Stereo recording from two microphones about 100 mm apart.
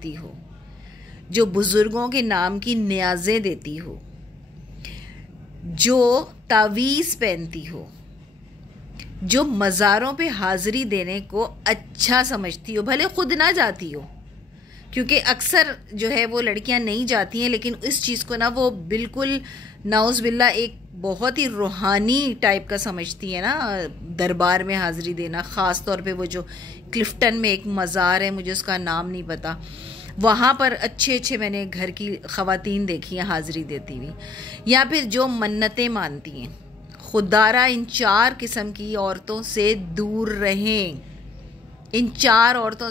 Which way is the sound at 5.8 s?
45° right (ahead or behind).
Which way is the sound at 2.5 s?
55° right (ahead or behind).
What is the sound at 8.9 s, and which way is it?
A woman's voice, 45° right (ahead or behind).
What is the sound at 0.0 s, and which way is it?
A woman's voice, 45° right (ahead or behind).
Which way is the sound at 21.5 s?
45° right (ahead or behind).